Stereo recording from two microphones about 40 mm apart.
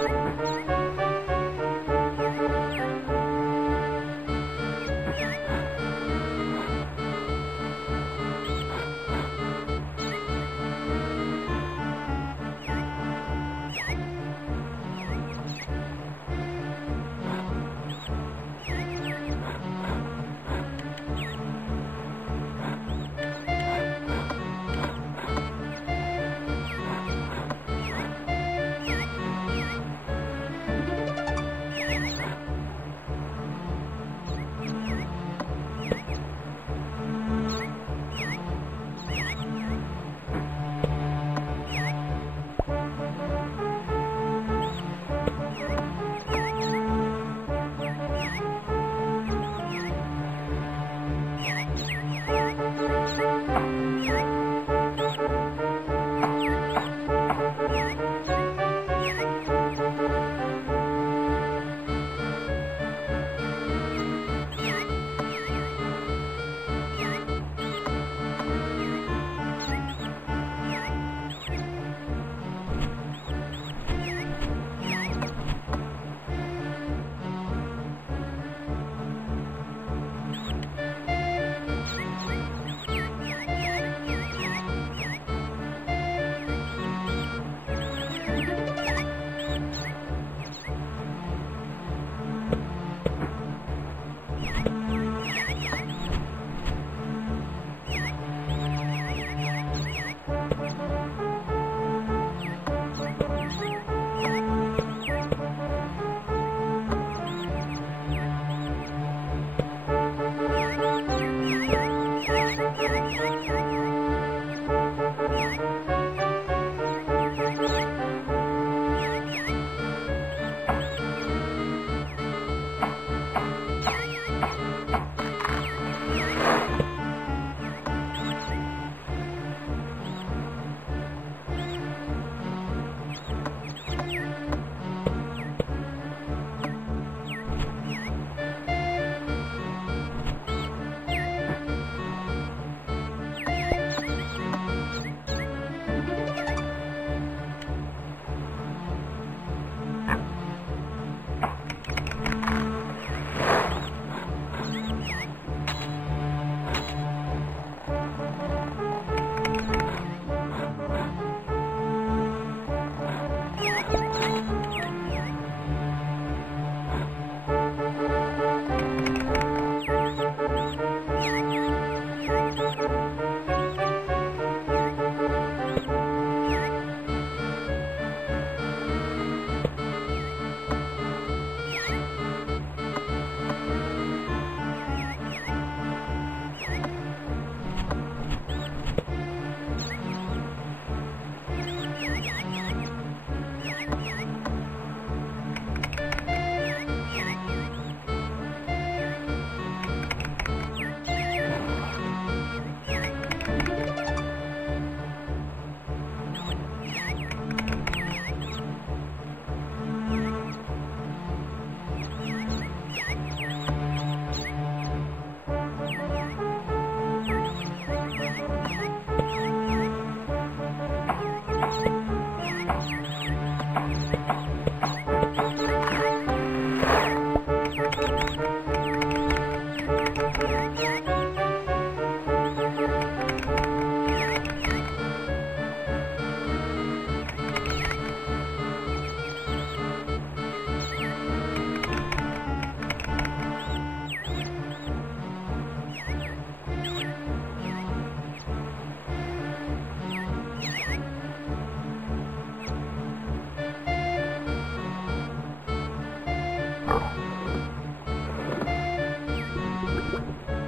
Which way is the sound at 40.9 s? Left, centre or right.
Left.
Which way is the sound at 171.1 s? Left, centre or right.
Left.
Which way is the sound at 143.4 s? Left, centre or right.
Left.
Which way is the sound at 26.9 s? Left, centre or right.
Left.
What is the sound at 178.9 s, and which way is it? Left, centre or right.
Music, centre.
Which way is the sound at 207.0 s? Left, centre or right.
Left.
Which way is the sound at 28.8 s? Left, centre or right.
Left.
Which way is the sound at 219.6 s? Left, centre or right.
Left.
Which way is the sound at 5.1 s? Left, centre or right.
Left.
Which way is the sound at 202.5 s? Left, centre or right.
Left.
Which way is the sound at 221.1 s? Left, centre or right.
Left.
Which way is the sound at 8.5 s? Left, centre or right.
Left.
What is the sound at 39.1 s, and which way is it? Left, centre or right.
Music, left.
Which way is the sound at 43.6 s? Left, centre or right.
Left.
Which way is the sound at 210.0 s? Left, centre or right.
Left.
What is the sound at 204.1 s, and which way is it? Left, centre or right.
Music, centre.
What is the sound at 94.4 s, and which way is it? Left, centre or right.
Music, left.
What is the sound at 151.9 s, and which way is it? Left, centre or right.
Music, left.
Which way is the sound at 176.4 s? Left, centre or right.
Left.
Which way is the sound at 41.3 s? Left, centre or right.
Left.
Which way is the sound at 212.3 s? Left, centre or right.
Left.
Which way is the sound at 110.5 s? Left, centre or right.
Left.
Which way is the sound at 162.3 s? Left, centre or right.
Left.